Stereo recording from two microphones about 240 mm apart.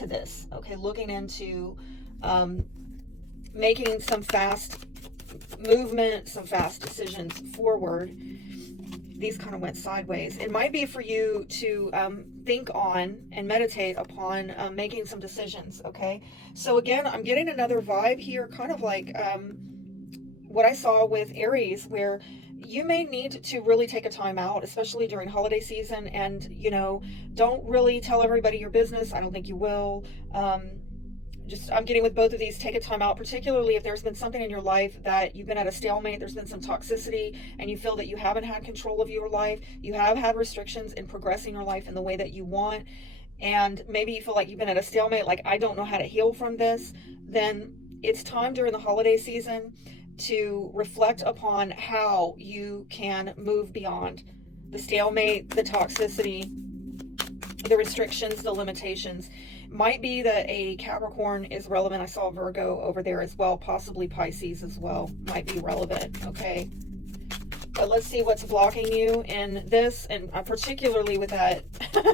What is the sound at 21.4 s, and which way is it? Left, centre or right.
A woman's voice, left.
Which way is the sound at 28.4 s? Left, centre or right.
Left.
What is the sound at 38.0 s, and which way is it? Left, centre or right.
Speech, left.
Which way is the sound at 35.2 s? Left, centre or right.
Left.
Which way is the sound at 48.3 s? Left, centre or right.
Left.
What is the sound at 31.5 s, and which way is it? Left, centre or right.
A woman's voice, left.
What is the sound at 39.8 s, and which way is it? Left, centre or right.
Speech, left.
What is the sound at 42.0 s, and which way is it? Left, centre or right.
Speech, left.